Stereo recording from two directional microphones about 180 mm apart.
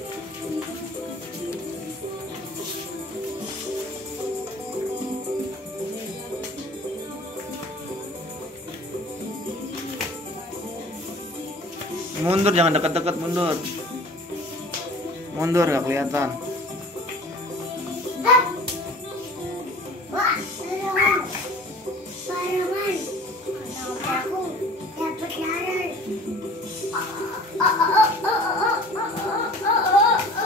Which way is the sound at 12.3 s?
35° right (ahead or behind).